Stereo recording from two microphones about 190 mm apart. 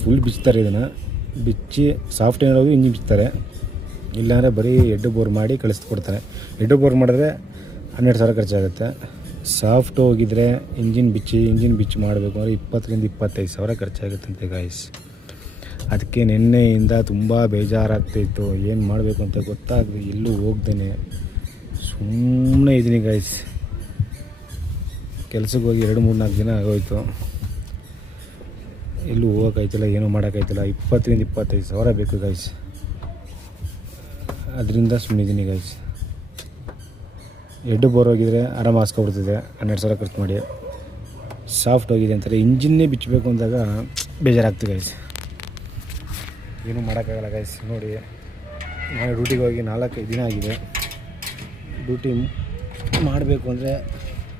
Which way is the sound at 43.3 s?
15° right (ahead or behind).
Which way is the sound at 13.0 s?
10° right (ahead or behind).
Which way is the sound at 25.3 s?
25° left (ahead or behind).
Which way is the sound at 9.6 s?
35° right (ahead or behind).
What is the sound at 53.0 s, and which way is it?
Speech, 25° right (ahead or behind).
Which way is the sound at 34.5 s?
30° right (ahead or behind).